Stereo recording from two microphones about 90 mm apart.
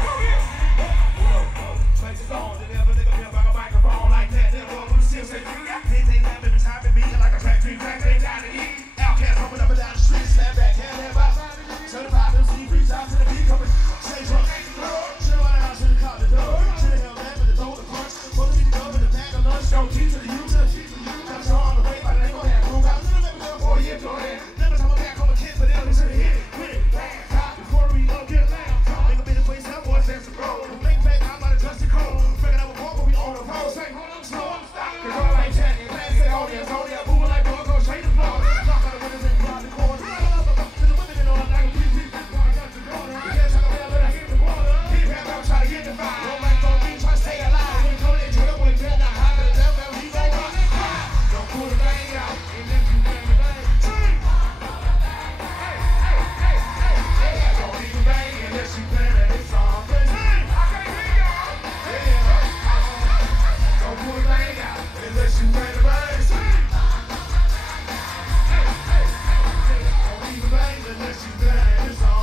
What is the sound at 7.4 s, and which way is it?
Music, 10° left (ahead or behind).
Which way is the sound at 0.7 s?
10° left (ahead or behind).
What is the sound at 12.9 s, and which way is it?
Music, 30° left (ahead or behind).